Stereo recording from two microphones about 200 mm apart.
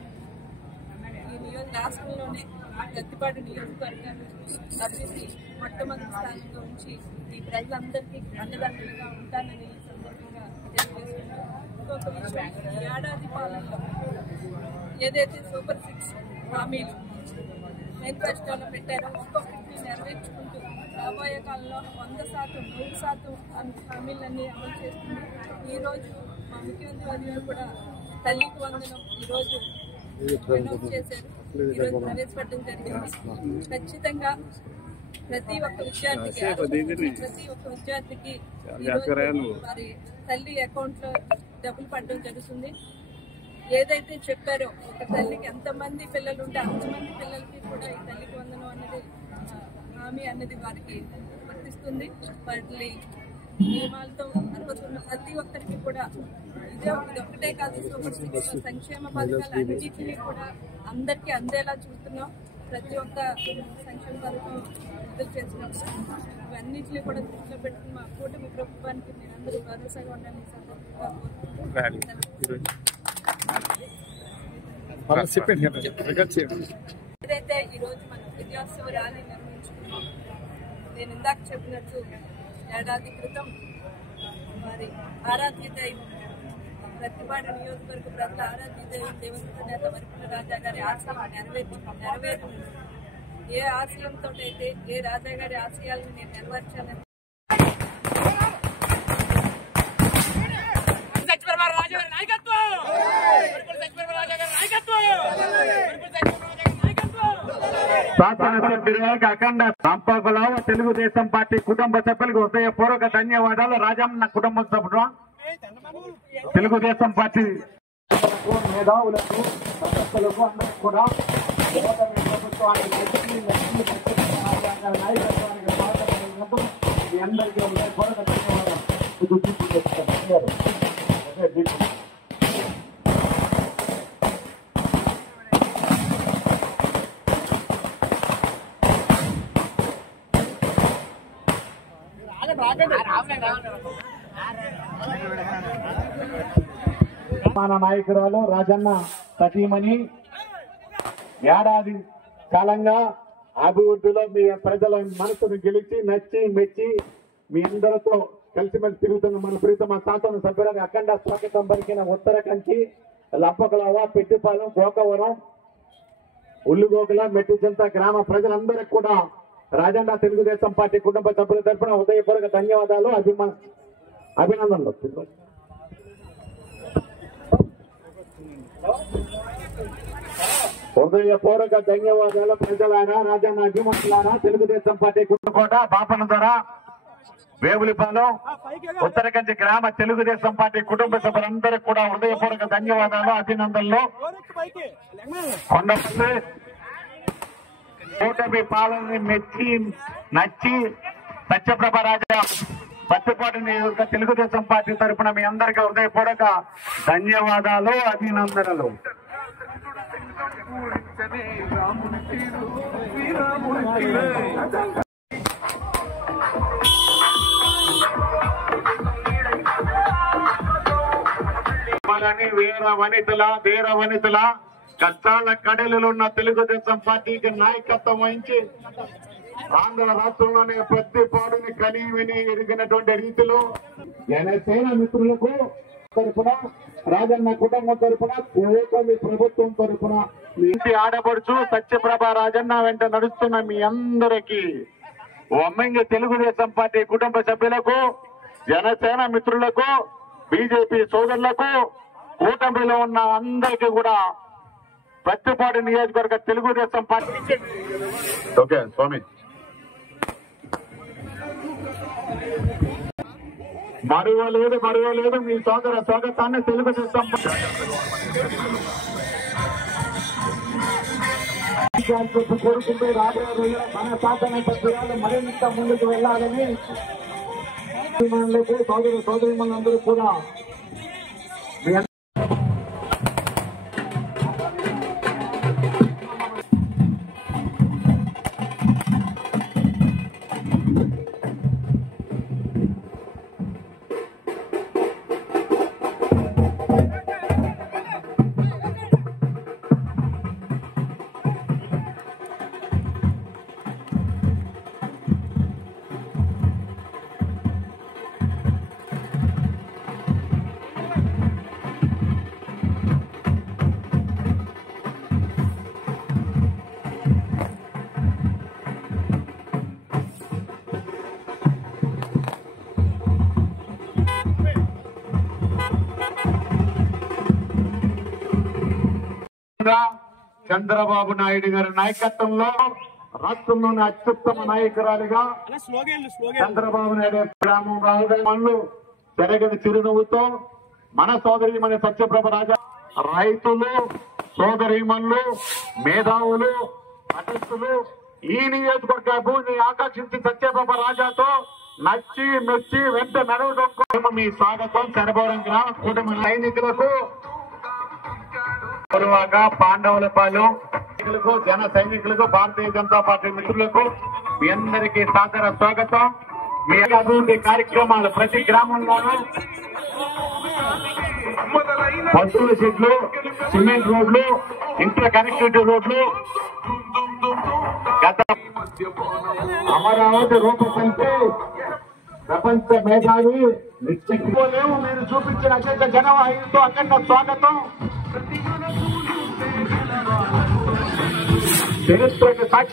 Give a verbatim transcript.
ఈ నియోజక రాష్ట్రంలోనే ప్రతిపాడు నియోజకవర్గాన్ని అభివృద్ధి మొట్టమొదటి స్థానంలో ఉంచి ఈ ప్రజలందరికీ అండదండలుగా ఉంటానని ఈ సందర్భంగా తెలియజేస్తున్నాను. ఇంకొక విషయం, ఏడాది పాలనలో ఏదైతే సూపర్ సిక్స్ హామీలు మేనిఫెస్టోలో పెట్టారో ఒక్కొక్కటిని నెరవేర్చుకుంటూ రాబోయే కాలంలో వంద శాతం నూరు శాతం హామీలన్నీ అమలు చేస్తుంది. ఈరోజు మా ముఖ్యమంత్రి వర్యులు కూడా తల్లికి వందనం ఈరోజు అనౌన్స్ చేశారు, ఈరోజు ప్రవేశపెట్టడం జరిగింది. ఖచ్చితంగా ప్రతి ఒక్క విద్యార్థికి ప్రతి ఒక్క విద్యార్థికి వారి తల్లి అకౌంట్లో డబ్బులు పడడం జరుగుతుంది. ఏదైతే చెప్పారో ఒక తల్లికి ఎంతమంది పిల్లలు ఉంటే అంతమంది పిల్లలకి కూడా ఈ తల్లికి వందనం అనేది హామీ అనేది వారికి వర్తిస్తుంది. వాటి నియమాలతో అర్హతున్న ప్రతి ఒక్కరికి కూడా ఇదే ఇదొక్కటే కాదు, సూపర్ సిక్స్ సంక్షేమ పథకాలు అన్నింటినీ కూడా అందరికీ అందేలా చూస్తున్నాం. ప్రతి ఒక్క సంక్షేమ పథకం విడుదల చేసినప్పుడు ఇవన్నింటినీ కూడా దృష్టిలో పెట్టుకుని మా కూటమి ప్రభుత్వానికి మీరందరూ భరోసాగా ఉండాలని ఏదైతే ఈరోజు మనం విద్యోత్సవ ర్యాలీ నిర్వహించుకున్నాం, నేను ఇందాక చెప్పినట్టు ఏడాది క్రితం మరి ఆరాధ్య దైవం ప్రతిపాడు నియోజకవర్గ ప్రజల ఆరాధ్య దైవం దివంగత నేత వరపుల రాజా గారి ఆశయం నెరవేర్చి నెరవేరు ఏ ఆశయంతో అయితే ఏ రాజా గారి ఆశయాలను నేను నెరవేర్చాలని శాసనసభ్యురాలకు అఖండ రాంపాకులావ తెలుగుదేశం పార్టీ కుటుంబ సభ్యులకు హృదయపూర్వక ధన్యవాదాలు. రాజన్న కుటుంబ సభ్యుడు తెలుగుదేశం పార్టీ మేధావులకు సదస్సులకు అందరికి కూడా నాయకత్వానికి పాల్గొన్నప్పుడు మీ అందరికీ హృదయపూర్వక ధన్యవాదాలు. మన నాయకురాలు రాజన్న సతీమణి ఏడాది కాలంగా అభివృద్ధిలో మీ ప్రజల మనసును గెలిచి నచ్చి మెచ్చి మీ అందరితో కలిసిమెలిసి తిరుగుతున్న మన ప్రీతమ శాసన సభ్యులకు అఖండ స్వాగతం పలికిన ఉత్తర కంచి, లంపకులవ, పెట్టిపాలెం, గోకవరం, ఉల్లుగోకుల, మెట్టిచెంత గ్రామ ప్రజలందరికీ కూడా రాజన్న తెలుగుదేశం పార్టీ కుటుంబ సభ్యుల తరఫున హృదయపూర్వక ధన్యవాదాలు, అభిమా అభినందనలు. హృదయపూర్వక ధన్యవాదాలు ప్రజలారా, రాజన్న అభిమానులారా, తెలుగుదేశం పార్టీ కుటుంబకోట, బాపన ధర, వేవులిపాలెం, ఉత్తరకంచి గ్రామ తెలుగుదేశం పార్టీ కుటుంబ సభ్యులందరికీ కూడా హృదయపూర్వక ధన్యవాదాలు, అభినందనలు. కొండపల్లి కూటమి పాలనని మెచ్చి నచ్చి సత్యప్రభ రాజా పత్తిపాటి నియోజక తెలుగుదేశం పార్టీ తరఫున మీ అందరికీ హృదయపూర్వక ధన్యవాదాలు, అభినందనలు. వీర వనితల ధీర వనితల కష్టాల కడలలో ఉన్న తెలుగుదేశం పార్టీకి నాయకత్వం వహించి ఆంధ్ర రాష్ట్రంలోనే పత్తిపాడుని కని విని ఎరిగినటువంటి రీతిలో జనసేన మిత్రులకు తరఫున రాజన్న కుటుంబం తరఫున కూటమి ప్రభుత్వం తరఫున మీ ఇంటి ఆడపడుచు సత్యప్రభ రాజన్న వెంట నడుస్తున్న మీ అందరికీ ఒమ్మంగి తెలుగుదేశం పార్టీ కుటుంబ సభ్యులకు, జనసేన మిత్రులకు, బీజేపీ సోదరులకు, కూటమిలో ఉన్న అందరికీ కూడా పత్తిపాడు నియోజకవర్గ తెలుగుదేశం పార్టీ ఓకే స్వామి మరువలేదు మరువలేదు మీ సోదర స్వాగతాన్ని తెలుగుదేశం కోరుకుంటూ రాబోయే రోజుల మన సాధన పత్రికలు మరింత ముందుకు వెళ్లాలని సోదరు సోదరులందరూ కూడా చంద్రబాబు నాయుడు గారి నాయకత్వంలో రాష్ట్రంలోని అత్యుత్తమ నాయకురాలిగా చంద్రబాబు నాయుడు గ్రామం రాజధాని జరగని చిరునవ్వుతో మన సోదరీమణి సత్యప్రభ రాజా రైతులు, సోదరీమణులు, మేధావులు, అతిథులు ఈ నియోజకవర్గ భూమిని ఆకర్షించి సత్యప్రభ రాజాతో నచ్చి మెచ్చి వెంట నడవడం కోసం మీ స్వాగతం. చరబోరం గ్రామ కూటమి సైనికులకు, పాండవులపాలెం జన సైనికులకు, భారతీయ జనతా పార్టీ మిత్రులకు మీ అందరికీ సాదర స్వాగతం. మీ అభివృద్ధి కార్యక్రమాలు ప్రతి గ్రామంలోనూ పశువుల షెడ్లు, సిమెంట్ రోడ్లు, ఇంటర్ కనెక్టివిటీ రోడ్లు, గత అమరావతి రూపకల్పి ప్రపంచ మేధావి నిశ్చిపోలేము మీరు చూపించిన అత్యంత జనవాహినితో అఖండ స్వాగతం. చరిత్రకి సాక్షి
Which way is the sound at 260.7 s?
20° right (ahead or behind).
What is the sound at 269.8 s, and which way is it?
Music, 55° right (ahead or behind).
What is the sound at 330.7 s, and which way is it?
Speech, 10° right (ahead or behind).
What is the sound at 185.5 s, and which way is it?
Speech, 20° right (ahead or behind).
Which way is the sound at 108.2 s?
10° right (ahead or behind).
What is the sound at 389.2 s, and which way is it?
Music, 15° right (ahead or behind).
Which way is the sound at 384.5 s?
25° right (ahead or behind).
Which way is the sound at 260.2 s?
10° right (ahead or behind).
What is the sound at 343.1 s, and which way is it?
Speech, 10° right (ahead or behind).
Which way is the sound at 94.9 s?
10° right (ahead or behind).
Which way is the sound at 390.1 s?
30° right (ahead or behind).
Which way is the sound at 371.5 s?
10° right (ahead or behind).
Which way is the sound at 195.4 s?
10° right (ahead or behind).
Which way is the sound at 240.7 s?
5° right (ahead or behind).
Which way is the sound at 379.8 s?
5° right (ahead or behind).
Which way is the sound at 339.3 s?
25° right (ahead or behind).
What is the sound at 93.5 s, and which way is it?
A man's voice, 10° right (ahead or behind).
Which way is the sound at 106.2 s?
20° right (ahead or behind).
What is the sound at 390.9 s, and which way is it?
Snake, 15° right (ahead or behind).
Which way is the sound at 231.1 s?
50° right (ahead or behind).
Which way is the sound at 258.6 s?
5° right (ahead or behind).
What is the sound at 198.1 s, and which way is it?
A man's voice, 10° right (ahead or behind).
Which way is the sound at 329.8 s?
5° right (ahead or behind).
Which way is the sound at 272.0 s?
35° right (ahead or behind).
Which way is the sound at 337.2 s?
30° left (ahead or behind).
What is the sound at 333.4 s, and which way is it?
A man's voice, 10° left (ahead or behind).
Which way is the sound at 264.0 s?
10° right (ahead or behind).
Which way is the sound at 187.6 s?
20° right (ahead or behind).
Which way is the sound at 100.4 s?
50° right (ahead or behind).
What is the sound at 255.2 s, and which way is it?
A man's voice, 5° right (ahead or behind).